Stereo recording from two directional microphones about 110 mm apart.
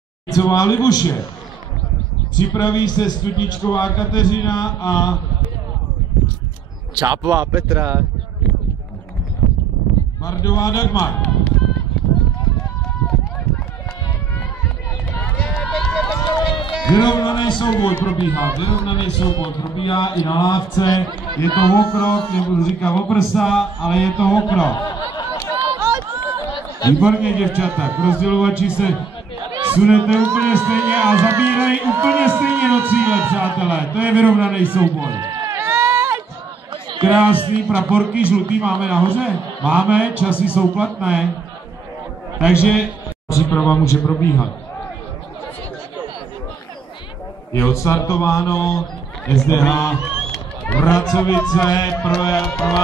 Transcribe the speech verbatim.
Co Libuše. Připraví se Studničková Kateřina a Čápová Petra. Bardová Dagmar. Vyrovnaný souboj probíhá, vyrovnaný souboj probíhá i na lávce. Je to okrok, nebudu říkat o prsa, ale je to okrok. Výborně, děvčata, k rozdělovači se sunete úplně stejně a zabírají úplně stejně do cíle, přátelé. To je vyrovnaný souboj. Krásný praporky žlutý máme nahoře? Máme, časy jsou platné. Takže příprava může probíhat. Je odstartováno S D H Vracovice, pro, pro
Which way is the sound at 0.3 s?
30° left (ahead or behind).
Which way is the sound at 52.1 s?
25° left (ahead or behind).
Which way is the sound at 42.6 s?
10° right (ahead or behind).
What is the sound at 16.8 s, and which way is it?
Speech, 40° left (ahead or behind).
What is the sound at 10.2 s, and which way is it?
Speech, 30° left (ahead or behind).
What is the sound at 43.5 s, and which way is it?
Music, 15° left (ahead or behind).